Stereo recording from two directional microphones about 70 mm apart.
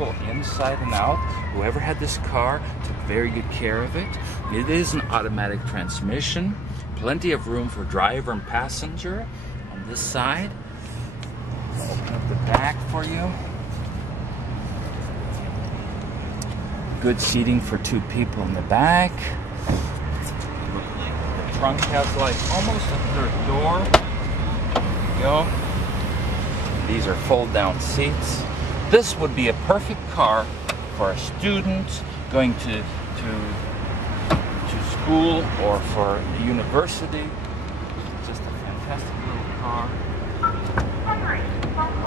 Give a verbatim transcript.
Inside and out, whoever had this car took very good care of it. It is an automatic transmission, plenty of room for driver and passenger. On this side, I'll open up the back for you. Good seating for two people in the back. The trunk has like almost a third door. There you go. These are fold down seats. This would be a perfect car for a student going to, to, to school or for the university. Just a fantastic little car.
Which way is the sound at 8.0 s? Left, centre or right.
Centre.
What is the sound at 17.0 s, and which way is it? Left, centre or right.
Speech, right.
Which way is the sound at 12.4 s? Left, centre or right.
Right.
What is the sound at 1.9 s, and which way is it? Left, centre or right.
Speech, right.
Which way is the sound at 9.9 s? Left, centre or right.
Right.